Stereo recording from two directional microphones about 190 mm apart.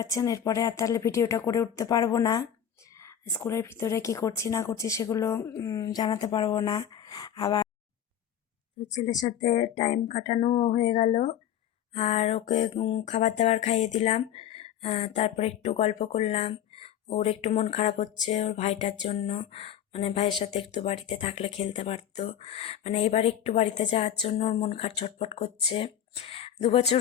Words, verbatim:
আচ্ছা, এরপরে আর তাহলে ভিডিওটা করে উঠতে পারবো না, স্কুলের ভিতরে কি করছি না করছি সেগুলো জানাতে পারবো না। আবার ছেলের সাথে টাইম কাটানো হয়ে গেল, আর ওকে খাবার দাবার খাইয়ে দিলাম, তারপরে একটু গল্প করলাম। ওর একটু মন খারাপ হচ্ছে ওর ভাইটার জন্য, মানে ভাইয়ের সাথে একটু বাড়িতে থাকলে খেলতে পারতো, মানে এবার একটু বাড়িতে যাওয়ার জন্য ওর মন খারাপ ছটফট করছে। দু বছর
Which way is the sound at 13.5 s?
35° left (ahead or behind).